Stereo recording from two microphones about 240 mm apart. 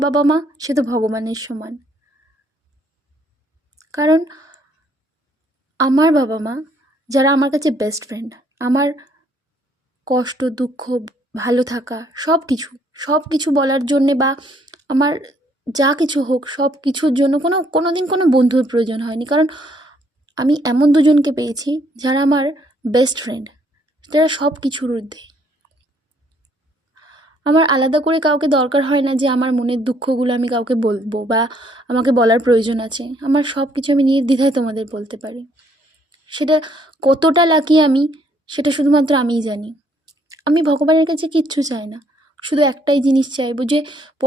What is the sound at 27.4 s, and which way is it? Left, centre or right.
Speech, centre.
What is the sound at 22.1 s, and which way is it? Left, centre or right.
A woman's voice, centre.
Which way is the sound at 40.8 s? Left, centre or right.
Centre.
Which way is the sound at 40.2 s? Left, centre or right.
Centre.